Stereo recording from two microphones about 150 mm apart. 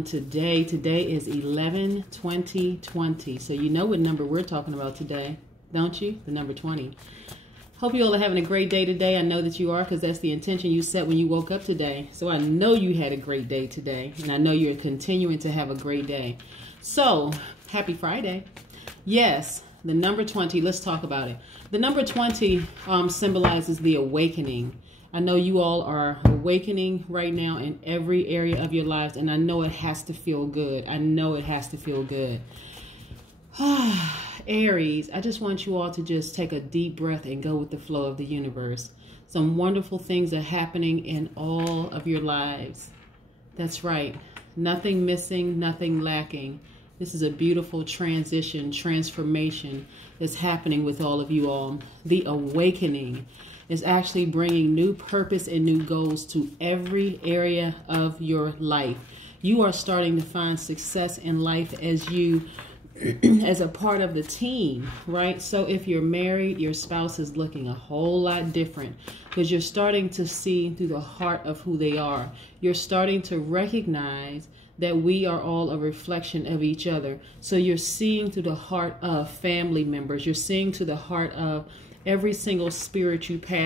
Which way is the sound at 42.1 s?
50° right (ahead or behind).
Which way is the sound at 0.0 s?
45° right (ahead or behind).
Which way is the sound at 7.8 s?
45° right (ahead or behind).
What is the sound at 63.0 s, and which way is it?
Speech, 60° right (ahead or behind).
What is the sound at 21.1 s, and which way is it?
Speech, 45° right (ahead or behind).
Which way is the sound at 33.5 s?
50° right (ahead or behind).